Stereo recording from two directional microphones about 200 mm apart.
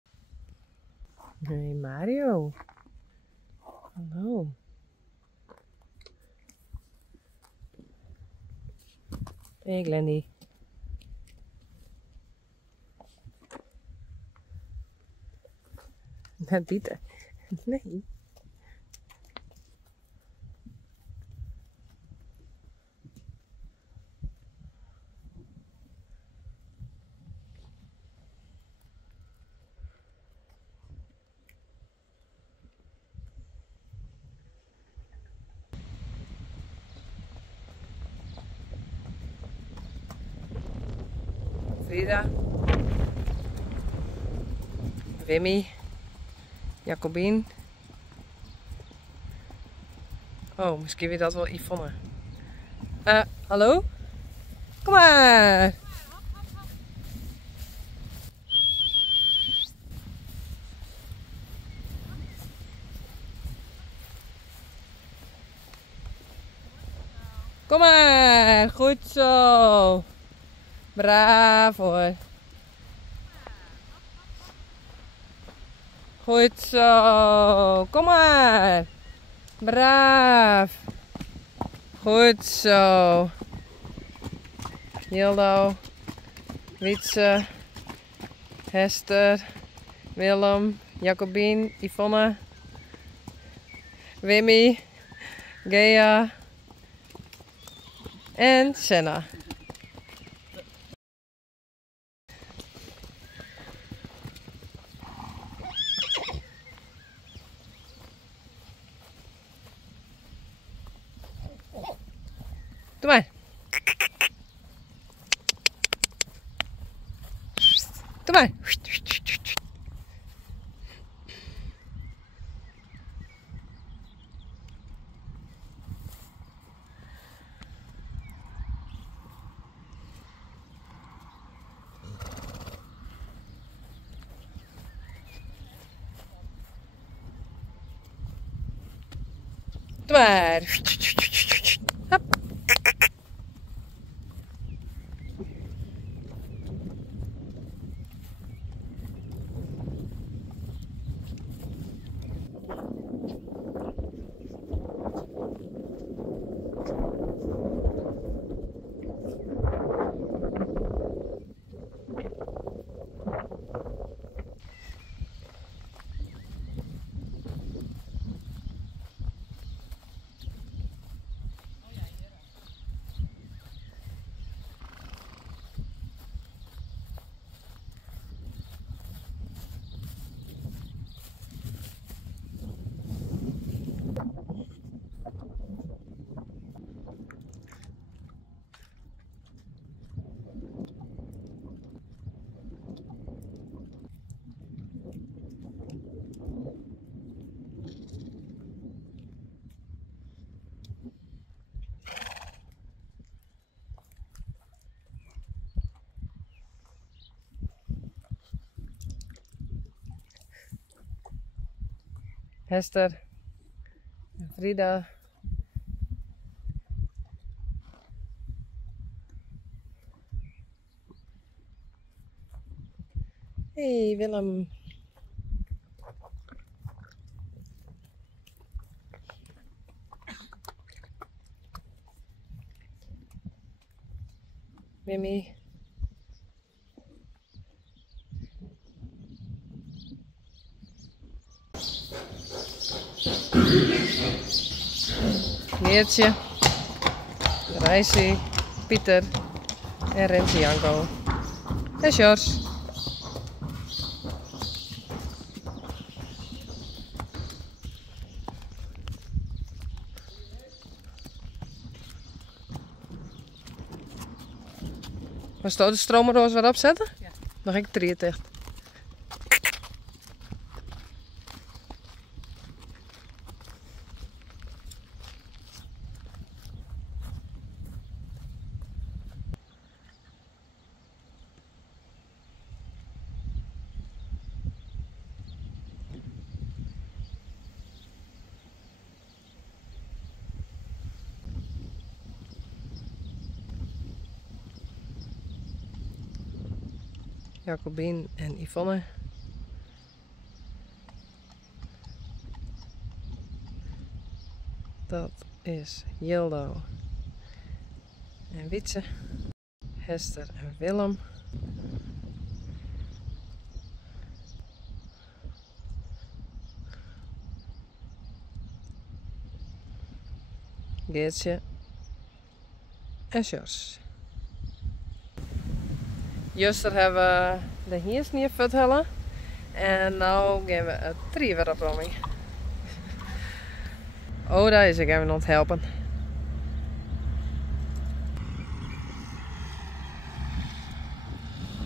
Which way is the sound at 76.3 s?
20° left (ahead or behind).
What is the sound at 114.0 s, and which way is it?
Duck, 5° right (ahead or behind).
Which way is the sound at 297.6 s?
Centre (ahead or behind).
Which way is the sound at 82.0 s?
Centre (ahead or behind).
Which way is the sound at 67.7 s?
25° left (ahead or behind).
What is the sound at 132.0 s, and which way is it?
Neigh, 20° left (ahead or behind).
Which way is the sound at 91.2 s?
Centre (ahead or behind).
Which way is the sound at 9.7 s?
30° right (ahead or behind).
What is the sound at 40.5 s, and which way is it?
Wind noise, centre (ahead or behind).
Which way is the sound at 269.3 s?
Centre (ahead or behind).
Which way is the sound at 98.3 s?
5° right (ahead or behind).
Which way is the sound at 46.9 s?
Centre (ahead or behind).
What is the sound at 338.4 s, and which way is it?
Vehicle, 10° right (ahead or behind).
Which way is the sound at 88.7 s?
5° right (ahead or behind).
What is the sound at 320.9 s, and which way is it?
Speech, centre (ahead or behind).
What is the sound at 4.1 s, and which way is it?
Speech, 25° right (ahead or behind).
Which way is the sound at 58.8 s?
20° left (ahead or behind).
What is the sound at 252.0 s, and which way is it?
Speech, centre (ahead or behind).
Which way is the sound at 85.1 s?
5° right (ahead or behind).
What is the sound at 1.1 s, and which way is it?
Speech, 10° right (ahead or behind).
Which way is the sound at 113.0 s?
5° right (ahead or behind).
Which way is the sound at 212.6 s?
10° left (ahead or behind).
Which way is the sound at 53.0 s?
Centre (ahead or behind).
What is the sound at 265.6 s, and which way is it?
Speech, 5° right (ahead or behind).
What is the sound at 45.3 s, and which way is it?
Speech, centre (ahead or behind).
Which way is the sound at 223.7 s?
Centre (ahead or behind).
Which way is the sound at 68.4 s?
25° left (ahead or behind).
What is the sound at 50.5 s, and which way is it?
Speech, 5° right (ahead or behind).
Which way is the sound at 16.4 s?
20° right (ahead or behind).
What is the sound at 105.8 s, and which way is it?
Neigh, 70° right (ahead or behind).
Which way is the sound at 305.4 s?
Centre (ahead or behind).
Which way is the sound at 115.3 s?
Centre (ahead or behind).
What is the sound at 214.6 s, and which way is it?
Speech, 15° left (ahead or behind).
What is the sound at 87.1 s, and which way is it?
Speech, 5° right (ahead or behind).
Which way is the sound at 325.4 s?
Centre (ahead or behind).